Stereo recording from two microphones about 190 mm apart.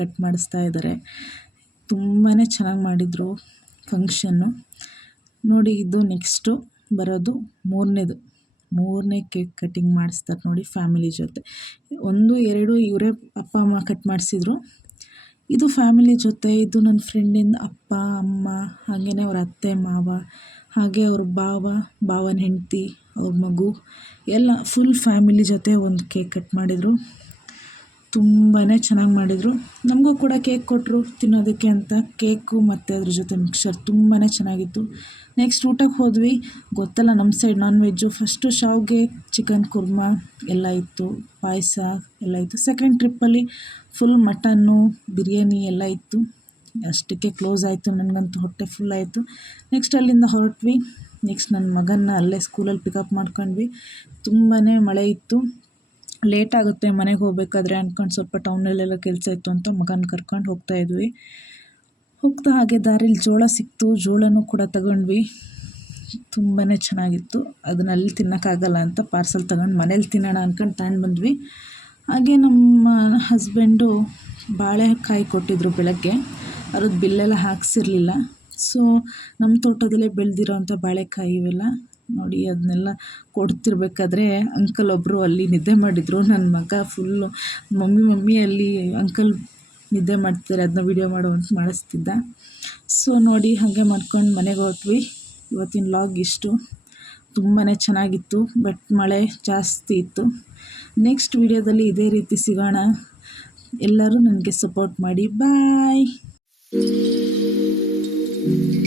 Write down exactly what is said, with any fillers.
Cut ಮಾಡಿಸ್ತಾ ಇದ್ದಾರೆ. ತುಂಬಾ ಚೆನ್ನಾಗಿ ಮಾಡಿದರು ಫಂಕ್ಷನ್ನು. ನೋಡಿ, ಇದು ನೆಕ್ಸ್ಟು ಬರೋದು ಮೂರನೇದು ಮೂರನೇ ಕೇಕ್ ಕಟ್ಟಿಂಗ್ ಮಾಡಿಸ್ತಾರೆ ನೋಡಿ ಫ್ಯಾಮಿಲಿ ಜೊತೆ. ಒಂದು ಎರಡು ಇವರೇ ಅಪ್ಪ ಅಮ್ಮ ಕಟ್ ಮಾಡಿಸಿದ್ರು. ಇದು ಫ್ಯಾಮಿಲಿ ಜೊತೆ. ಇದು ನನ್ನ ಫ್ರೆಂಡಿಂದ ಅಪ್ಪ ಅಮ್ಮ, ಹಾಗೆಯೇ ಅವ್ರ ಅತ್ತೆ ಮಾವ, ಹಾಗೆ ಅವ್ರ ಭಾವ, ಭಾವನ ಹೆಂಡತಿ, ಅವ್ರ ಮಗು ಎಲ್ಲ ಫುಲ್ ಫ್ಯಾಮಿಲಿ ಜೊತೆ ಒಂದು ಕೇಕ್ ಕಟ್ ಮಾಡಿದರು. ತುಂಬಾ ಚೆನ್ನಾಗಿ ಮಾಡಿದರು. ನಮಗೂ ಕೂಡ ಕೇಕ್ ಕೊಟ್ಟರು ತಿನ್ನೋದಕ್ಕೆ ಅಂತ. ಕೇಕು ಮತ್ತು ಅದ್ರ ಜೊತೆ ಮಿಕ್ಸರ್ ತುಂಬಾ ಚೆನ್ನಾಗಿತ್ತು. ನೆಕ್ಸ್ಟ್ ಊಟಕ್ಕೆ ಹೋದ್ವಿ. ಗೊತ್ತಲ್ಲ ನಮ್ಮ ಸೈಡ್ ನಾನ್ ವೆಜ್ಜು. ಫಸ್ಟು ಶಾವಿಗೆ, ಚಿಕನ್ ಕುರ್ಮಾ ಎಲ್ಲ ಇತ್ತು, ಪಾಯಸ ಎಲ್ಲ ಇತ್ತು. ಸೆಕೆಂಡ್ ಟ್ರಿಪ್ಪಲ್ಲಿ ಫುಲ್ ಮಟನ್ನು, ಬಿರಿಯಾನಿ ಎಲ್ಲ ಇತ್ತು. ಅಷ್ಟಕ್ಕೆ ಕ್ಲೋಸ್ ಆಯಿತು. ನನಗಂತೂ ಹೊಟ್ಟೆ ಫುಲ್ ಆಯಿತು. ನೆಕ್ಸ್ಟ್ ಅಲ್ಲಿಂದ ಹೊರಟ್ವಿ. ನೆಕ್ಸ್ಟ್ ನನ್ನ ಮಗನ್ನ ಅಲ್ಲೇ ಸ್ಕೂಲಲ್ಲಿ ಪಿಕಪ್ ಮಾಡ್ಕೊಂಡ್ವಿ. ತುಂಬಾ ಮಳೆ ಇತ್ತು. ಲೇಟ್ ಆಗುತ್ತೆ ಮನೆಗೆ ಹೋಗಬೇಕಾದ್ರೆ ಅಂದ್ಕೊಂಡು ಸ್ವಲ್ಪ ಟೌನಲ್ಲೆಲ್ಲ ಕೆಲಸ ಇತ್ತು ಅಂತ ಮಗನ ಕರ್ಕೊಂಡು ಹೋಗ್ತಾಯಿದ್ವಿ. ಹೋಗ್ತಾ ಹಾಗೆ ದಾರಿಲಿ ಜೋಳ ಸಿಕ್ತು. ಜೋಳನೂ ಕೂಡ ತಗೊಂಡ್ವಿ. ತುಂಬಾ ಚೆನ್ನಾಗಿತ್ತು. ಅದನ್ನ ಅಲ್ಲಿ ತಿನ್ನೋಕ್ಕಾಗಲ್ಲ ಅಂತ ಪಾರ್ಸಲ್ ತಗೊಂಡು ಮನೇಲಿ ತಿನ್ನೋಣ ಅಂದ್ಕೊಂಡು ತಗೊಂಡು ಬಂದ್ವಿ. ಹಾಗೆ ನಮ್ಮ ಹಸ್ಬೆಂಡು ಬಾಳೆಕಾಯಿ ಕೊಟ್ಟಿದ್ದರು ಬೆಳಗ್ಗೆ. ಅದ್ರದ್ದು ಬಿಲ್ಲೆಲ್ಲ ಹಾಕ್ಸಿರ್ಲಿಲ್ಲ. ಸೊ ನಮ್ಮ ತೋಟದಲ್ಲೇ ಬೆಳೆದಿರೋ ಅಂಥ ಬಾಳೆಕಾಯಿ ಇವೆಲ್ಲ ನೋಡಿ. ಅದನ್ನೆಲ್ಲ ಕೊಡ್ತಿರ್ಬೇಕಾದ್ರೆ ಅಂಕಲ್ ಒಬ್ಬರು ಅಲ್ಲಿ ನಿದ್ದೆ ಮಾಡಿದರು. ನನ್ನ ಮಗ ಫುಲ್ಲು ಮಮ್ಮಿ ಮಮ್ಮಿ ಅಲ್ಲಿ ಅಂಕಲ್ ನಿದ್ದೆ ಮಾಡ್ತಾರೆ, ಅದನ್ನ ವೀಡಿಯೋ ಮಾಡೋ ಅಂತ ಮಾಡಿಸ್ತಿದ್ದ. ಸೊ ನೋಡಿ, ಹಾಗೆ ಮಾಡ್ಕೊಂಡು ಮನೆಗೆ ಹೊರಟ್ವಿ. ಇವತ್ತಿನ ವ್ಲಾಗ್ ಇಷ್ಟು. ತುಂಬಾ ಚೆನ್ನಾಗಿತ್ತು, ಬಟ್ ಮಳೆ ಜಾಸ್ತಿ ಇತ್ತು. ನೆಕ್ಸ್ಟ್ ವೀಡಿಯೋದಲ್ಲಿ ಇದೇ ರೀತಿ ಸಿಗೋಣ. ಎಲ್ಲರೂ ನನಗೆ ಸಪೋರ್ಟ್ ಮಾಡಿ. ಬಾಯ್.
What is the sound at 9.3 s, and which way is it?
Speech, 30° left (ahead or behind).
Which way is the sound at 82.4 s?
35° left (ahead or behind).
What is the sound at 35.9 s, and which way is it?
Speech, 25° left (ahead or behind).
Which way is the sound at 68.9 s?
35° left (ahead or behind).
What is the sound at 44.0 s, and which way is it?
Speech, 30° left (ahead or behind).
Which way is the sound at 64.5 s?
40° left (ahead or behind).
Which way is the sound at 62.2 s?
50° left (ahead or behind).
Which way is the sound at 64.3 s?
50° left (ahead or behind).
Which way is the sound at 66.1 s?
35° left (ahead or behind).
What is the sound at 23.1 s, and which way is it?
Speech, 50° left (ahead or behind).